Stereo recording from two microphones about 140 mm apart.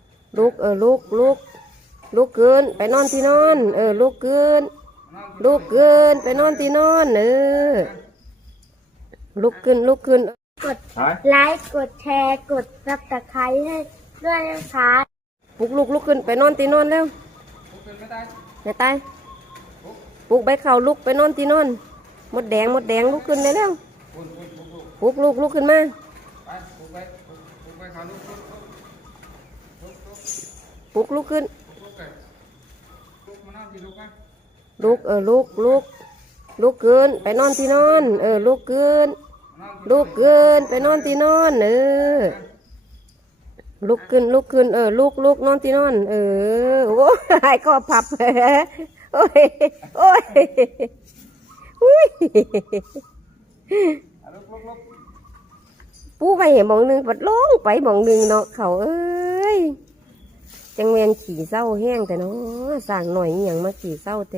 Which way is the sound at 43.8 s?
25° right (ahead or behind).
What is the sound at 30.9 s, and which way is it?
Speech, 20° right (ahead or behind).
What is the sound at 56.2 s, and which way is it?
A woman's voice, 20° right (ahead or behind).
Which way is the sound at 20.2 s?
20° right (ahead or behind).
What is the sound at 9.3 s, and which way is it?
Speech, 25° right (ahead or behind).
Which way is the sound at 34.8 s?
20° right (ahead or behind).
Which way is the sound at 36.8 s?
20° right (ahead or behind).